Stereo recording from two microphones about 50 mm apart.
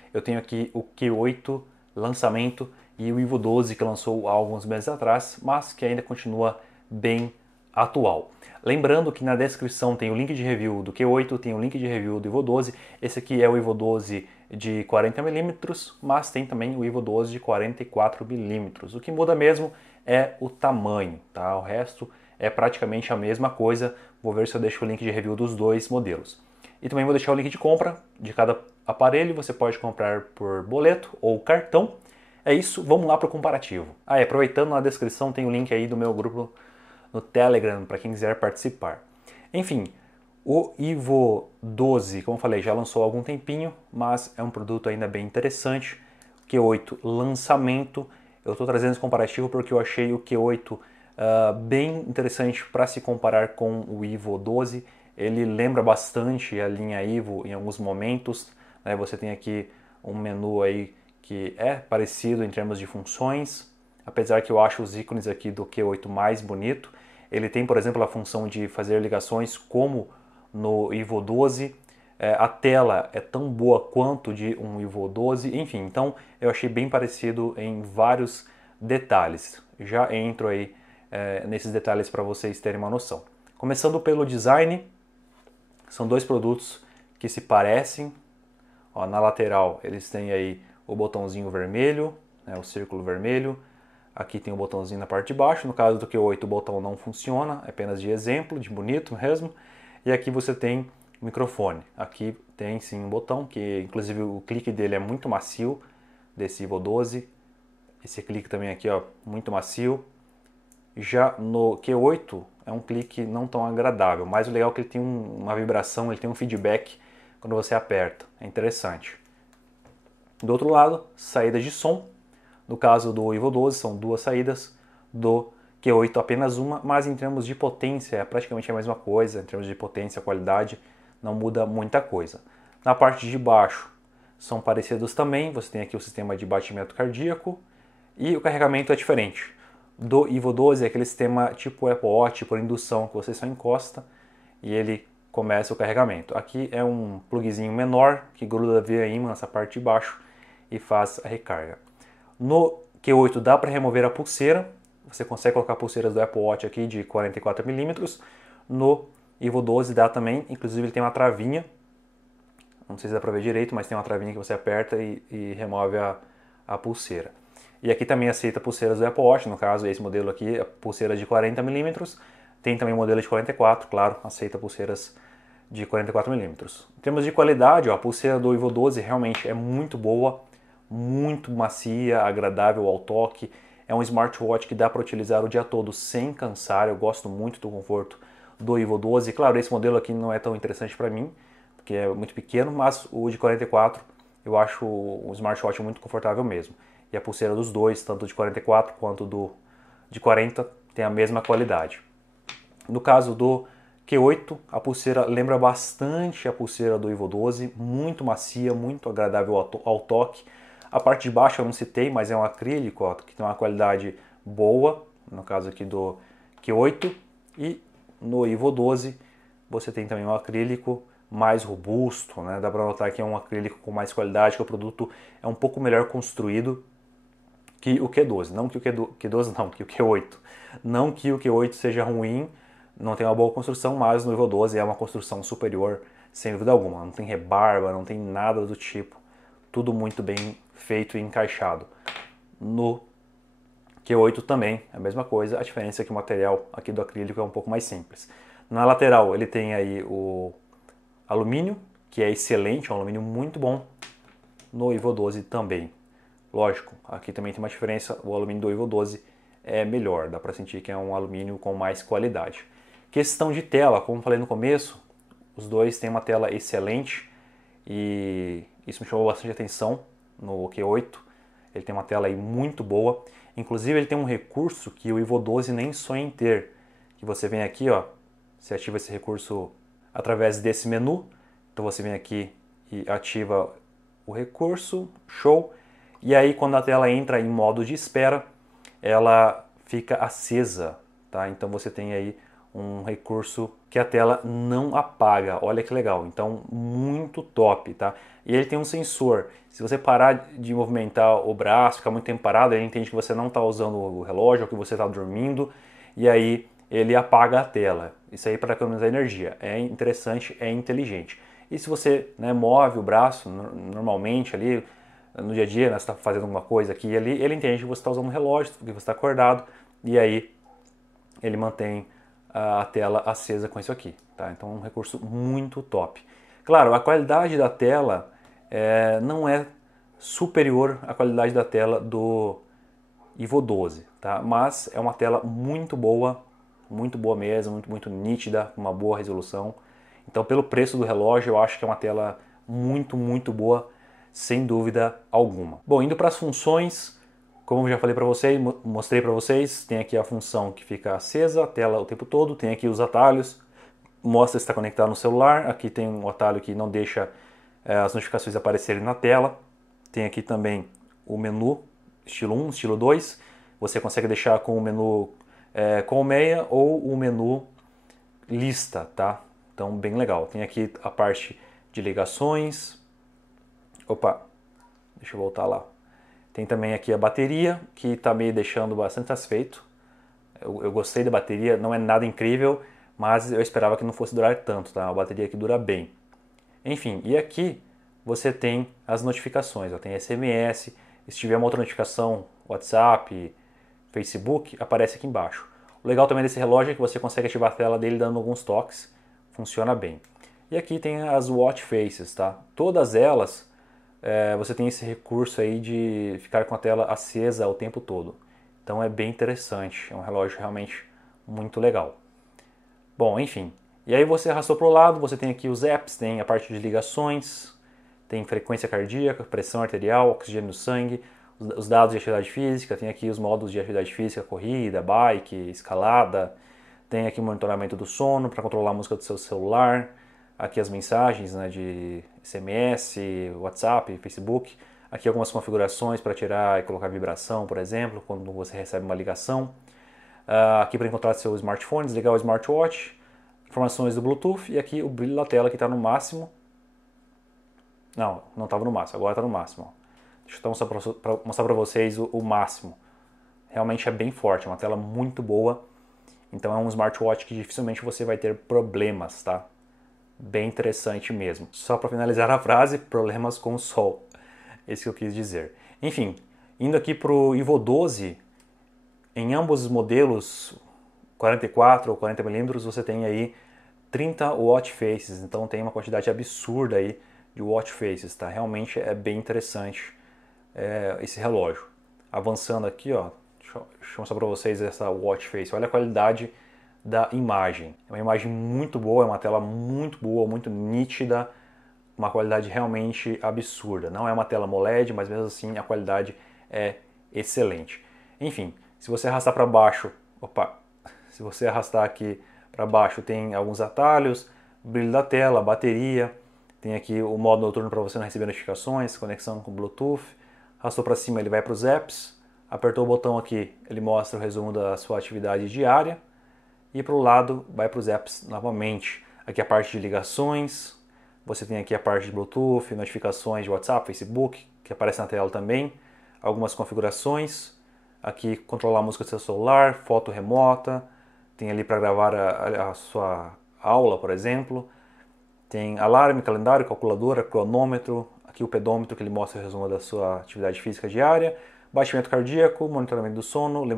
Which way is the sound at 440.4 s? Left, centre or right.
Centre.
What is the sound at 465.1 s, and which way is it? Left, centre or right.
Speech, centre.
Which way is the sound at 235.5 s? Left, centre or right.
Centre.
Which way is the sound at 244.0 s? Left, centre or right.
Centre.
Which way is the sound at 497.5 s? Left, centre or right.
Centre.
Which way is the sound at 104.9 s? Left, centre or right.
Centre.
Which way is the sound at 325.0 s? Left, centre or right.
Left.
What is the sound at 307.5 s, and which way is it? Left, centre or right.
Speech, centre.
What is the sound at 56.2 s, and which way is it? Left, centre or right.
Speech, centre.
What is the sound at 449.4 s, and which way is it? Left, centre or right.
Speech, centre.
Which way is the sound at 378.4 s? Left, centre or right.
Centre.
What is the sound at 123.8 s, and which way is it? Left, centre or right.
Speech, centre.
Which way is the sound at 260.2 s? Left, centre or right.
Centre.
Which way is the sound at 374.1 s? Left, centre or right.
Centre.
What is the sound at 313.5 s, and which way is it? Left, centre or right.
Speech, centre.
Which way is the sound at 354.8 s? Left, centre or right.
Centre.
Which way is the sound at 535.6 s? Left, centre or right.
Centre.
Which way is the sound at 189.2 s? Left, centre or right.
Centre.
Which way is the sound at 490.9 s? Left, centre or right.
Centre.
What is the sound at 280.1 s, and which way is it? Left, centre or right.
Speech, centre.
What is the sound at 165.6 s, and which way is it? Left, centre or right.
Speech, centre.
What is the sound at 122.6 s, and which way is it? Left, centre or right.
Speech, centre.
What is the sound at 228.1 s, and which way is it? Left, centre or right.
Speech, centre.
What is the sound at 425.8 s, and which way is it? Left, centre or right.
Speech, centre.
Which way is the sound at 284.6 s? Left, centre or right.
Centre.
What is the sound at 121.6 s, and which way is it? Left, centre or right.
Speech, centre.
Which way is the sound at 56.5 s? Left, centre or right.
Centre.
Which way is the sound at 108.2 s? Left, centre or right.
Centre.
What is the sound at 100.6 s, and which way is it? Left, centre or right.
Speech, centre.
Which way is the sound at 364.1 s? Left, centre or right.
Centre.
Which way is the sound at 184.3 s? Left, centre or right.
Centre.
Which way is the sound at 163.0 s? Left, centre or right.
Centre.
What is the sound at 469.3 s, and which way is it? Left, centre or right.
Speech, centre.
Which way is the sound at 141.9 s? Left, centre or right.
Centre.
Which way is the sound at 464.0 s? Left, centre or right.
Centre.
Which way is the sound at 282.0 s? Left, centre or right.
Centre.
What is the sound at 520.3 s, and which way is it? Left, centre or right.
Speech, centre.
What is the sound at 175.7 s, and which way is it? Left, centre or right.
Speech, centre.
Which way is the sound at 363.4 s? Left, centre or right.
Centre.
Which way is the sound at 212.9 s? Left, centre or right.
Centre.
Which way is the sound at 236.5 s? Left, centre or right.
Centre.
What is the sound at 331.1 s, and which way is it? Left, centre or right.
Speech, centre.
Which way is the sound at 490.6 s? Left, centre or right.
Centre.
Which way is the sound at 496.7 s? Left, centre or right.
Centre.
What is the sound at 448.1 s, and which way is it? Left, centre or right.
Speech, centre.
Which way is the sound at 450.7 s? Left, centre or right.
Centre.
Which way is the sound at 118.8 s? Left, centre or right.
Centre.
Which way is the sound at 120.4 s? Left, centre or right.
Centre.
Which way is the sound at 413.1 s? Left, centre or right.
Centre.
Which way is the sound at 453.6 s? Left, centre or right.
Centre.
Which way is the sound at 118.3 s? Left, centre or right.
Centre.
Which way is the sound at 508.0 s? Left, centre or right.
Centre.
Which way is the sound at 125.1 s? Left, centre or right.
Centre.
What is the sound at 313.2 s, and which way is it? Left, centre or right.
Speech, left.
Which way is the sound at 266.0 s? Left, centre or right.
Centre.